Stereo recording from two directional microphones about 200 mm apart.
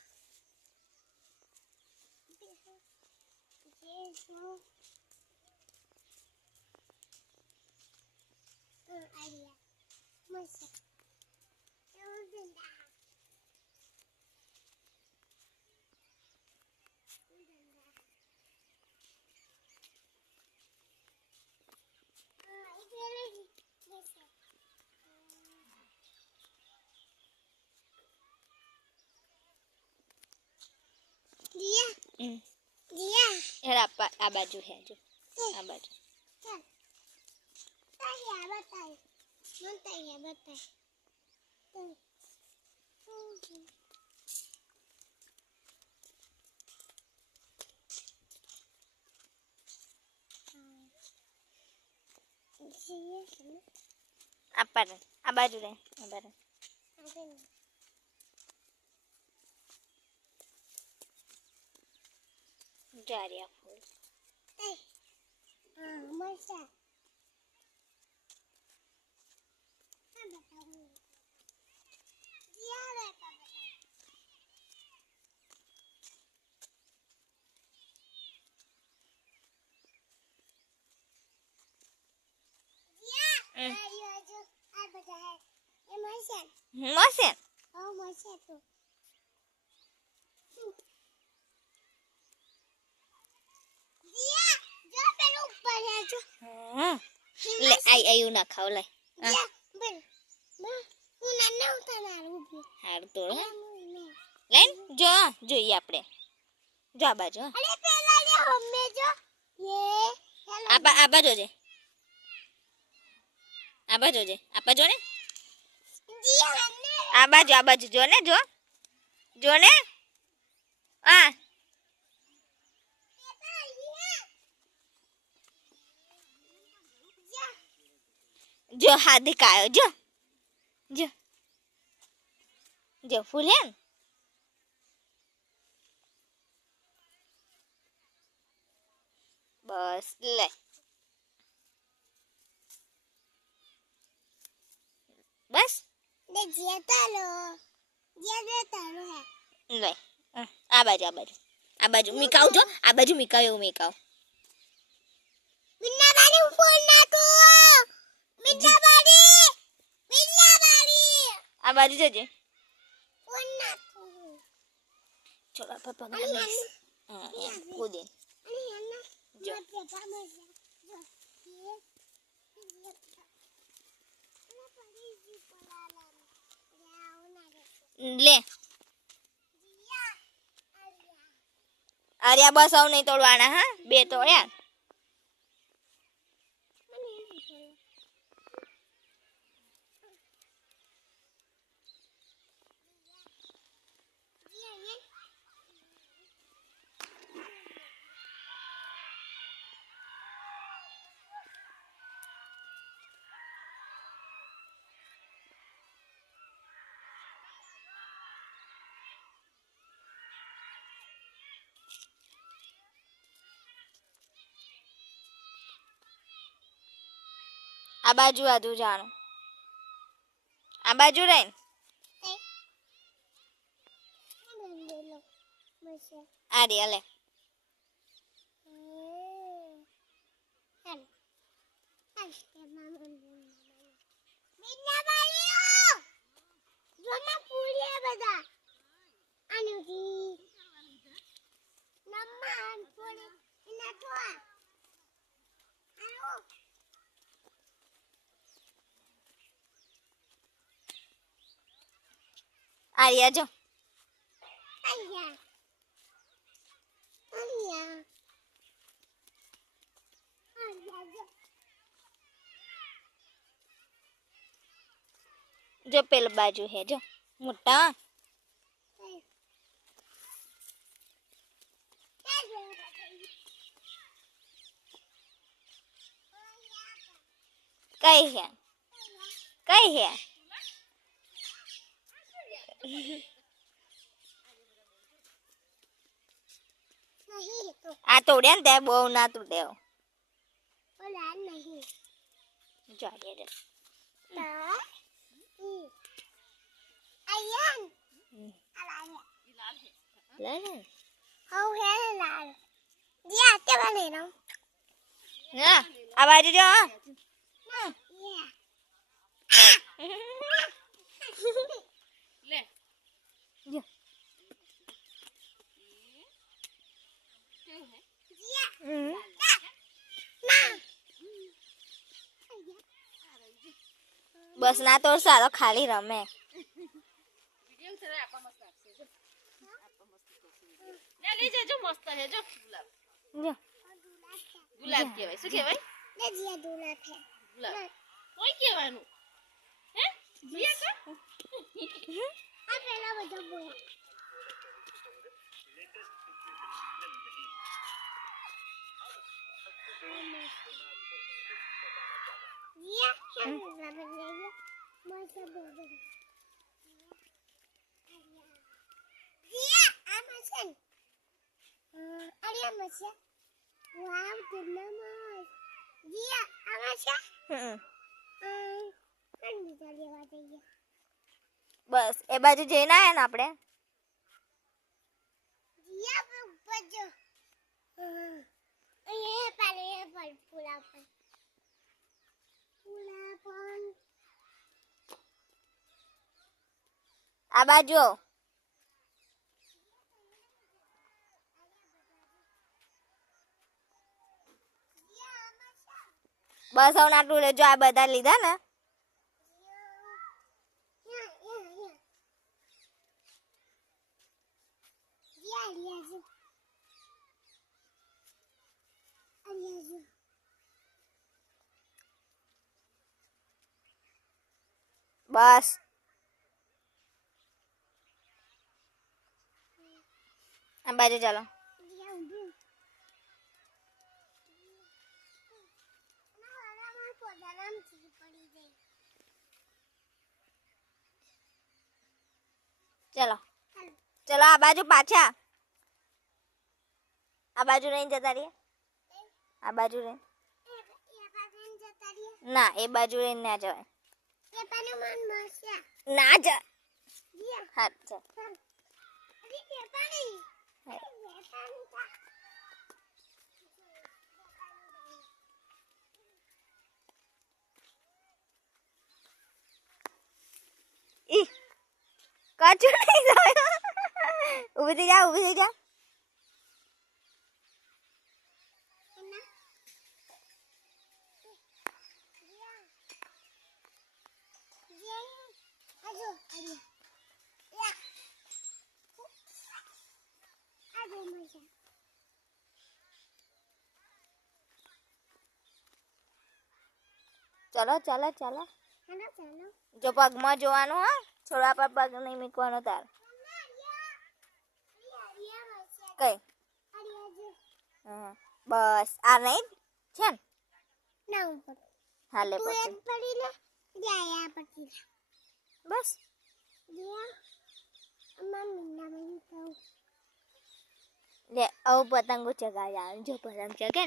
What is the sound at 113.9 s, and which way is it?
A woman's voice, 50° left (ahead or behind).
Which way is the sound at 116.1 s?
20° left (ahead or behind).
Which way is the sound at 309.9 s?
5° left (ahead or behind).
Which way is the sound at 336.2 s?
15° left (ahead or behind).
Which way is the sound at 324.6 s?
30° left (ahead or behind).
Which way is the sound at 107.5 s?
10° left (ahead or behind).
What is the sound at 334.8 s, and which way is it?
A woman's voice, 90° left.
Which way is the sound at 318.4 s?
10° left (ahead or behind).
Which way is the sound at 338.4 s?
65° left (ahead or behind).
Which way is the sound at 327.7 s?
40° right (ahead or behind).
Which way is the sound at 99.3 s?
Centre (ahead or behind).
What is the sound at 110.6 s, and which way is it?
A woman's voice, 45° left (ahead or behind).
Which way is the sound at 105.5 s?
20° left (ahead or behind).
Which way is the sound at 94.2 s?
35° left (ahead or behind).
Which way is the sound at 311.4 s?
15° left (ahead or behind).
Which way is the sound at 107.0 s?
35° left (ahead or behind).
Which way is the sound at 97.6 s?
30° left (ahead or behind).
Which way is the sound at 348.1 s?
35° left (ahead or behind).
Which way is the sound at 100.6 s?
25° left (ahead or behind).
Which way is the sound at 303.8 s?
Centre (ahead or behind).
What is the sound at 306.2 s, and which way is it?
A woman's voice, 5° left (ahead or behind).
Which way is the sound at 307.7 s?
15° left (ahead or behind).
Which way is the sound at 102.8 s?
35° left (ahead or behind).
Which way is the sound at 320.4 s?
15° left (ahead or behind).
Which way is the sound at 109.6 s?
5° left (ahead or behind).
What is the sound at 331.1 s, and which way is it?
Speech, 85° left.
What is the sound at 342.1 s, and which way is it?
A child's voice, 15° left (ahead or behind).